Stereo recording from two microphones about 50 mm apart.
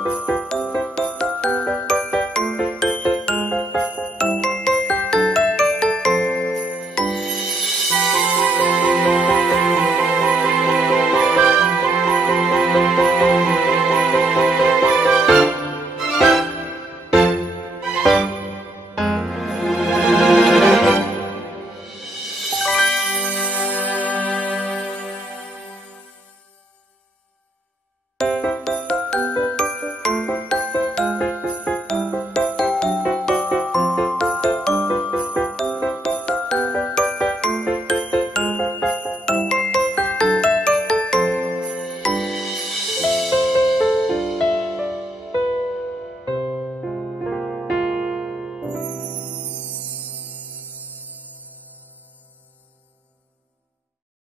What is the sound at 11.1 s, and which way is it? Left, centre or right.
Music, centre.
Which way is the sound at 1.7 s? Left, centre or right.
Centre.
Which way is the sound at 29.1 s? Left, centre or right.
Left.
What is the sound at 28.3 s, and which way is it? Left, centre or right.
Music, left.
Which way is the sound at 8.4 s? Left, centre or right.
Right.